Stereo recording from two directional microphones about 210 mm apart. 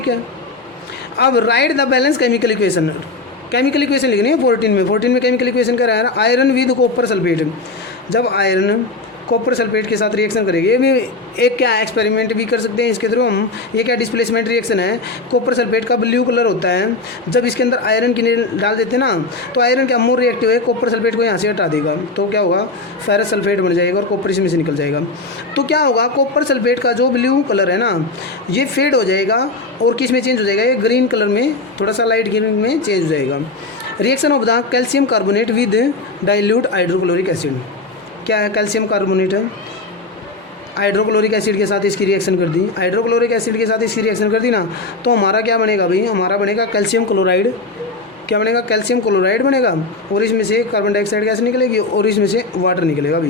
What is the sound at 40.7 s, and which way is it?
A man's voice, 50° left (ahead or behind).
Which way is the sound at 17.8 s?
50° left (ahead or behind).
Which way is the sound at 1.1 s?
50° left (ahead or behind).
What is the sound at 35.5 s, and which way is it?
A man's voice, 50° left (ahead or behind).